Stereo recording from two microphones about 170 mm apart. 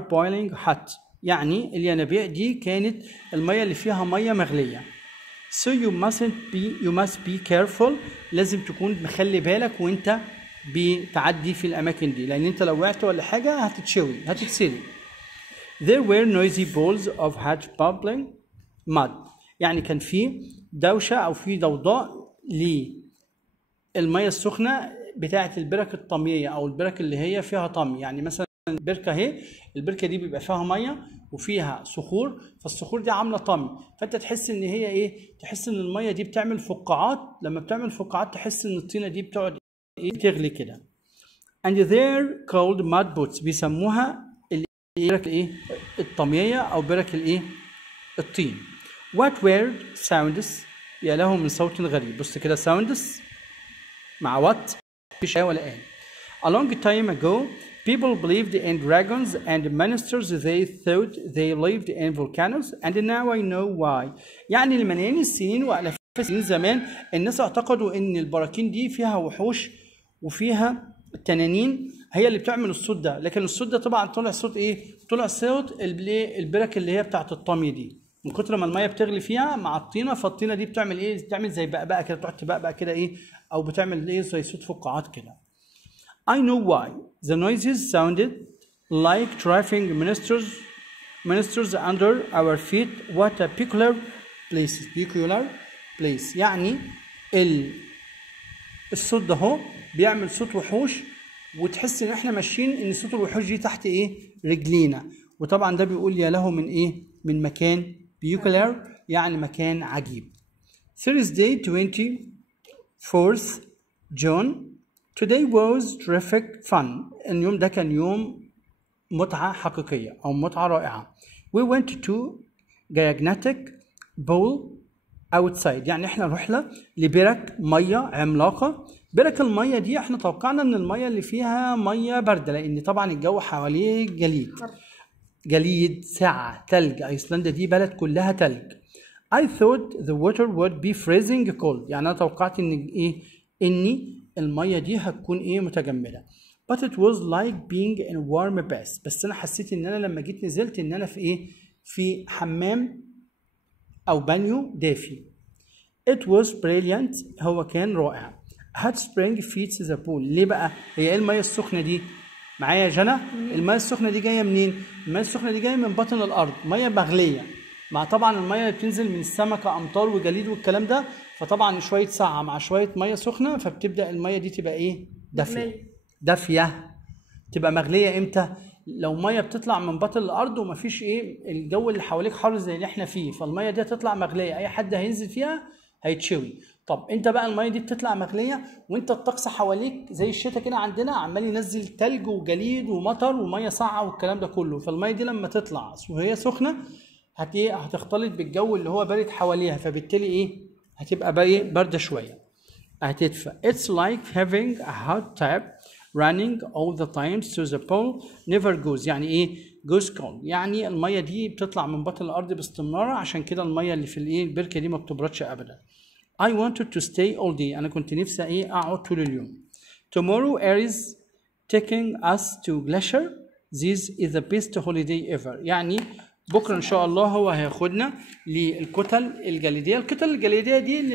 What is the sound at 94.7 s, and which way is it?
Speech, 20° right (ahead or behind).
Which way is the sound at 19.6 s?
10° right (ahead or behind).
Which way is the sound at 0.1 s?
10° right (ahead or behind).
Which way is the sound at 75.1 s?
Centre (ahead or behind).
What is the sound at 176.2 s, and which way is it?
A man's voice, 10° right (ahead or behind).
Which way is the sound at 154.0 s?
25° right (ahead or behind).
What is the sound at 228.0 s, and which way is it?
Speech, 15° right (ahead or behind).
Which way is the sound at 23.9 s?
5° right (ahead or behind).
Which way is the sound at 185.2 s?
10° right (ahead or behind).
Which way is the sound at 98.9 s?
15° right (ahead or behind).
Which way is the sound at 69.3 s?
5° right (ahead or behind).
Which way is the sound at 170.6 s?
20° right (ahead or behind).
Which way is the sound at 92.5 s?
10° right (ahead or behind).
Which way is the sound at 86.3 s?
5° right (ahead or behind).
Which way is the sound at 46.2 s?
5° right (ahead or behind).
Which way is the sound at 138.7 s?
10° right (ahead or behind).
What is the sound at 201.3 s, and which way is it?
Speech, 10° right (ahead or behind).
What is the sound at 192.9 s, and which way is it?
Speech, 10° right (ahead or behind).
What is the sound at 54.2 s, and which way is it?
A woman's voice, 5° right (ahead or behind).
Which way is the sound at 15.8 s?
10° right (ahead or behind).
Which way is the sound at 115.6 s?
15° right (ahead or behind).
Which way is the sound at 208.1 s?
5° right (ahead or behind).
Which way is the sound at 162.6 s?
10° right (ahead or behind).